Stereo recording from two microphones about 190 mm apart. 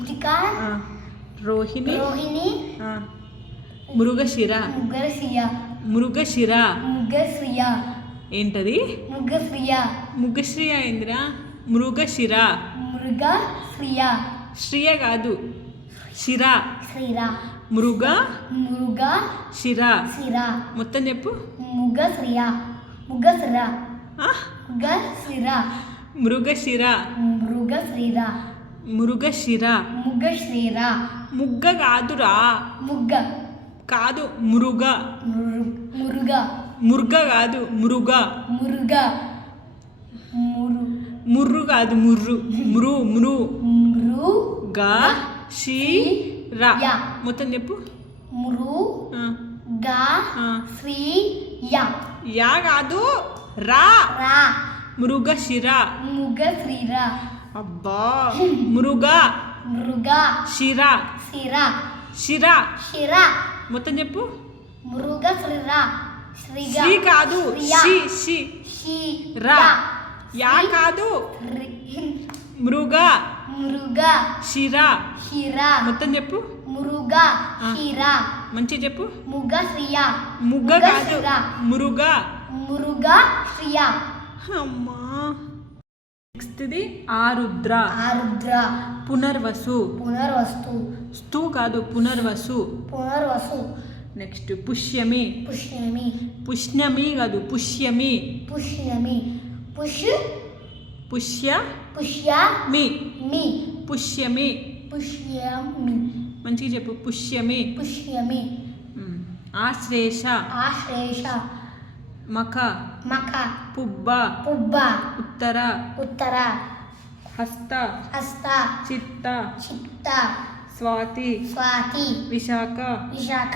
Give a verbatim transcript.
रोहिणी रोहिणी మృగశిర మృగశిర మృగశిర మృగశిర ఏంటది మృగశిర మృగశ్రియ ఏందిరా మృగశిర మృగశ్రియ శ్రియ కాదు శిర శిర మృగ మృగ శిర శిర మొత్తం చెప్పు మృగశ్రియ మృగశిర మృగశిర మృగశిర మృగశిర మృగశిర మృగశిర ముగ్గ కాదురా ముగ్గ కాదు మృగ మృగ ముర్గ కాదు మృగ మృగ ముర్రు కాదు ముర్రు మృ మృ మృగ శిర మొత్తం చెప్పు మృగ శ్రీయ యా కాదు రా రా మృగశిర మృగశ్రీర అబ్బా మృగ మృగ శిర శిర శిర శిర మొత్తం చెప్పు మృగశ్రీర శ్రీ కాదు షి షి శిర యా కాదు మృగ మృగ శిర శిర మొత్తం చెప్పు మృగ శిర మంచి చెప్పు మృగశ్రియ ముగ్గ కాదు మృగ మృగ శ్రియ అమ్మా నెక్స్ట్ది ఆరుద్ర ఆరుద్ర పునర్వసు పునర్వస్తు స్తు కాదు పునర్వసు పునర్వసు నెక్స్ట్ పుష్యమి పుష్యమి పుష్యమి కాదు పుష్యమి పుష్యమి పుష్ పుష్య పుష్యమి మీ పుష్యమి పుష్యమి మంచిగా చెప్పు పుష్యమి పుష్యమి ఆశ్లేష ఆశ్లేష మఖ మఖ పుబ్బ పుబ్బ ఉత్తర ఉత్తర హస్త హస్త చిత్త చిత్త స్వాతి స్వాతి విశాఖ విశాఖ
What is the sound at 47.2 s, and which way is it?
A woman's voice, 30° left (ahead or behind).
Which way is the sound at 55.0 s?
30° left (ahead or behind).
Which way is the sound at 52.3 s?
20° left (ahead or behind).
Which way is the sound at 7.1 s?
10° left (ahead or behind).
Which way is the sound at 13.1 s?
10° left (ahead or behind).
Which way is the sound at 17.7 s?
25° left (ahead or behind).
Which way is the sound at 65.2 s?
5° left (ahead or behind).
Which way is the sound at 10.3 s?
30° left (ahead or behind).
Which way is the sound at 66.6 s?
25° left (ahead or behind).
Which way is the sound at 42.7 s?
30° left (ahead or behind).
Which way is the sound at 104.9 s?
20° left (ahead or behind).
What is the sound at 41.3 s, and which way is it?
A woman's voice, 30° left (ahead or behind).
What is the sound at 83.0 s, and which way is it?
A woman's voice, 10° left (ahead or behind).